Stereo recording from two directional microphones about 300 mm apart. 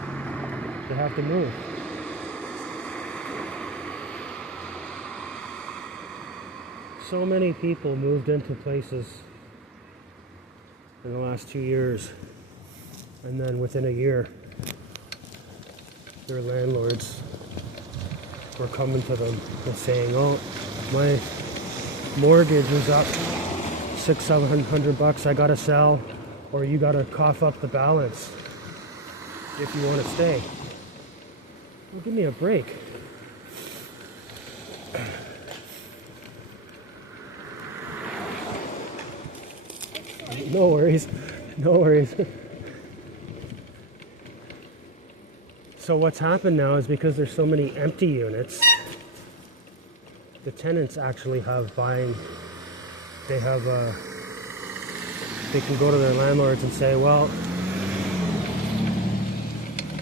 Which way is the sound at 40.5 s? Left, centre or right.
Right.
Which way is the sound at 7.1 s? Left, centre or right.
Right.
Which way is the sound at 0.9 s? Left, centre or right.
Right.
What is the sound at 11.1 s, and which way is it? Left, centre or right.
Speech, right.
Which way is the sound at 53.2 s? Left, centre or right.
Right.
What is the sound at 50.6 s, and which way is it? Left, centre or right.
Speech, right.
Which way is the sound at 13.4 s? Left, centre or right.
Right.